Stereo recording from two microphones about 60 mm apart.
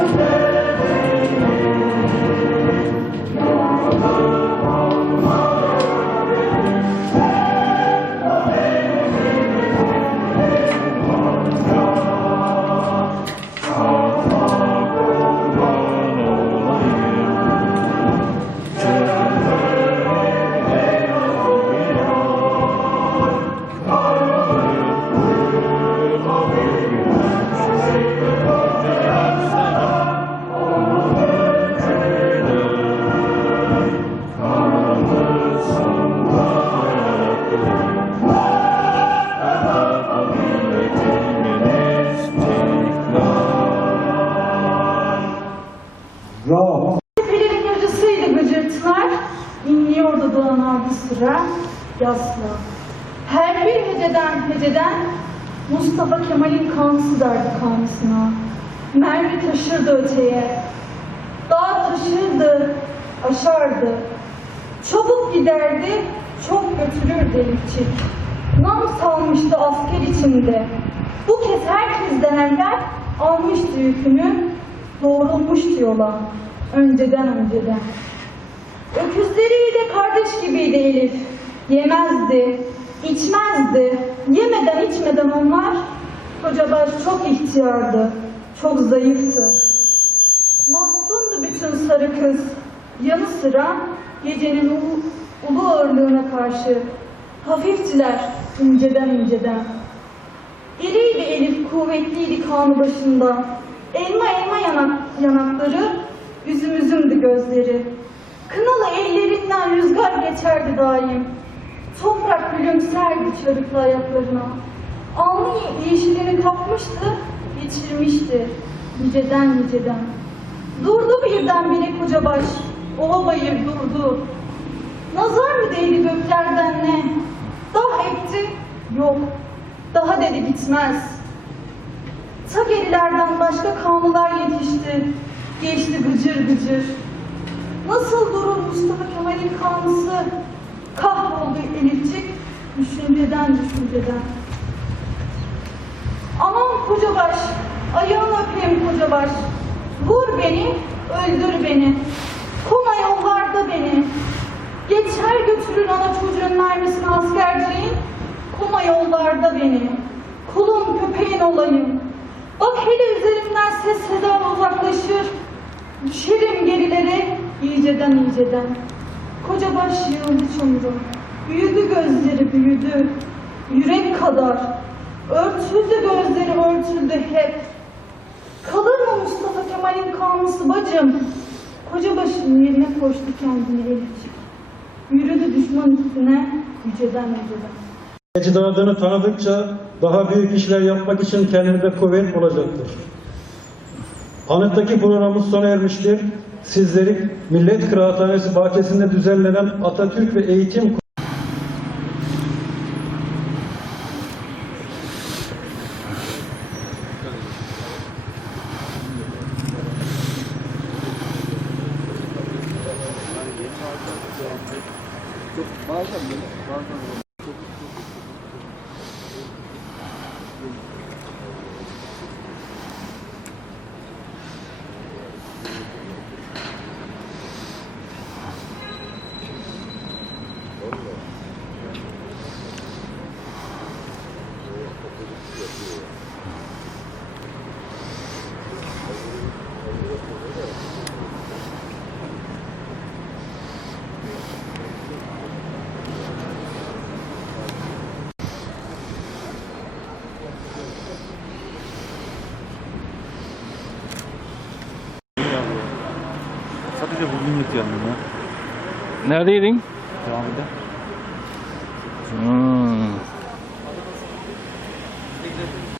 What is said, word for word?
Pelerin yacısıydı gıcırtılar, inliyordu dağın ardı sıra yasla. Her bir heceden heceden Mustafa Kemal'in kansı derdi kanısına. Mermi taşırdı öteye, dağ taşırdı, aşardı. Çabuk giderdi, çok götürür delikçik. Nam salmıştı asker içinde. Bu kez herkesten evvel almıştı yükünü, doğrulmuştu yola. Önceden önceden. Öküzleriyle kardeş gibiydi Elif. Yemezdi, içmezdi. Yemeden içmeden onlar, kocabaş çok ihtiyardı, çok zayıftı. Mahzundu bütün sarı kız. Yanı sıra gecenin ulu, ulu ağırlığına karşı hafiftiler inceden inceden. İriydi Elif, kuvvetliydi kanı başında. Elma elma yanak, yanakları, üzüm üzümdü gözleri. Kınalı ellerinden rüzgar geçerdi daim. Toprak gülümserdi çarıklı ayaklarına. Alnı yeşilini kapmıştı, geçirmişti niceden niceden. Durdu birdenbire kocabaş, ova bayır durdu. Nazar mı değdi göklerden ne? Dah etti, yok, daha dedi gitmez. Ta gerilerden başka kanlılar yetişti, geçti gıcır gıcır. Nasıl durur Mustafa Kemal'in kanlısı? Kahroldu Elifcik, düşünceden düşünceden. Aman kocabaş, ayağını öpeyim kocabaş. Vur beni, öldür beni. Koma yollarda beni. Geçer götürür ana çocuğun mermisini askerciğin. Koma yollarda beni. Kulun köpeğin olayım. Bak hele üzerimden ses seda uzaklaşır. Düşerim gerilere iyiceden iyiceden. Kocabaş yığıldı çamura. Büyüdü gözleri büyüdü. Yürek kadar. Örtüldü gözleri örtüldü hep. Kalır mı Mustafa Kemal'in kanlısı bacım? Kocabaş'ın yerine koştu kendini Elifcik. Yürüdü düşman üstüne yüceden yüceden. Ecdadını tanıdıkça daha büyük işler yapmak için kendinde kuvvet olacaktır. Anıttaki programımız sona ermiştir. Sizleri Millet Kıraathanesi bahçesinde düzenlenen Atatürk ve Eğitim Sadece bugün yatıyordum ya. Neredeydin? Camide. Hmm.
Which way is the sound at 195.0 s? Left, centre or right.
Centre.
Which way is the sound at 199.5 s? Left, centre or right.
Right.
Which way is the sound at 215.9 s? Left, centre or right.
Right.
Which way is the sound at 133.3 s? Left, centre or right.
Centre.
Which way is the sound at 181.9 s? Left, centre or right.
Right.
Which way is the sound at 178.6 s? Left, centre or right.
Centre.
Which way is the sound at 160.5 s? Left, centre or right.
Centre.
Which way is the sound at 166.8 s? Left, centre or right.
Centre.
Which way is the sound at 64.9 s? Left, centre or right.
Right.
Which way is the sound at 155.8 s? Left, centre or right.
Centre.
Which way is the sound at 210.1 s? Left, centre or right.
Centre.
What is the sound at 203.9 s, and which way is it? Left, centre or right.
Vehicle, centre.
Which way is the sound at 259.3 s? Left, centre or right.
Centre.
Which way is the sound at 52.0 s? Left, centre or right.
Right.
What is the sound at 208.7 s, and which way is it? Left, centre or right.
Vehicle, centre.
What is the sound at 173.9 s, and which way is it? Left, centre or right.
A woman's voice, right.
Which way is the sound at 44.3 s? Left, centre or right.
Left.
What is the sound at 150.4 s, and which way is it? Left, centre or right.
A woman's voice, right.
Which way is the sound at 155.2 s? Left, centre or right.
Right.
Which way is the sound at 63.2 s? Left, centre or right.
Right.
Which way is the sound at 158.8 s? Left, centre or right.
Right.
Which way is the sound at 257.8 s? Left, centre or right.
Left.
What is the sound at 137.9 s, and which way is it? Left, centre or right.
A woman's voice, centre.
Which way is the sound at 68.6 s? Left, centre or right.
Right.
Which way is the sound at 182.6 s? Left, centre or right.
Centre.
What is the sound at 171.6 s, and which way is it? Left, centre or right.
A woman's voice, centre.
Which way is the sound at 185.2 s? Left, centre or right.
Centre.